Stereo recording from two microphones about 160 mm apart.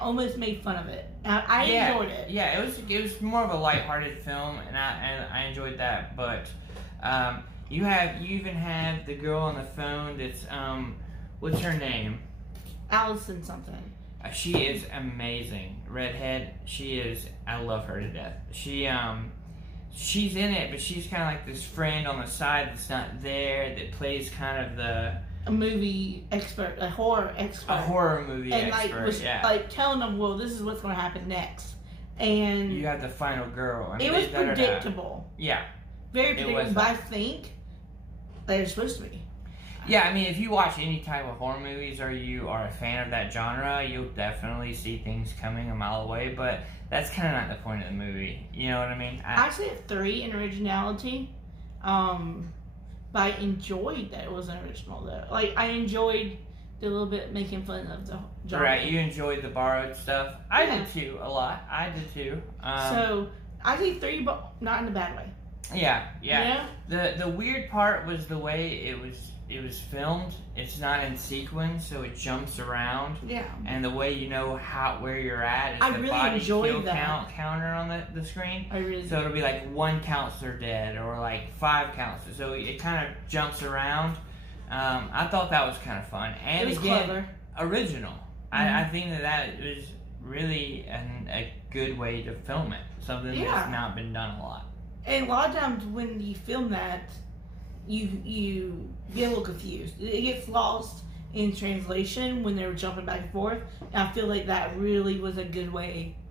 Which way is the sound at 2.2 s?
20° left (ahead or behind).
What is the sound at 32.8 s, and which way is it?
Speech, 15° left (ahead or behind).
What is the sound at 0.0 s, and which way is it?
A woman's voice, 25° right (ahead or behind).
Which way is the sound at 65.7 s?
15° left (ahead or behind).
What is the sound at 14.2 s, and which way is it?
Speech, 10° left (ahead or behind).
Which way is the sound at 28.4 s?
25° right (ahead or behind).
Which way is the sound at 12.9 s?
25° right (ahead or behind).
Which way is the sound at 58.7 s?
15° left (ahead or behind).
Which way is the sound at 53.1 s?
25° right (ahead or behind).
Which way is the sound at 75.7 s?
25° right (ahead or behind).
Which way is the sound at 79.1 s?
15° left (ahead or behind).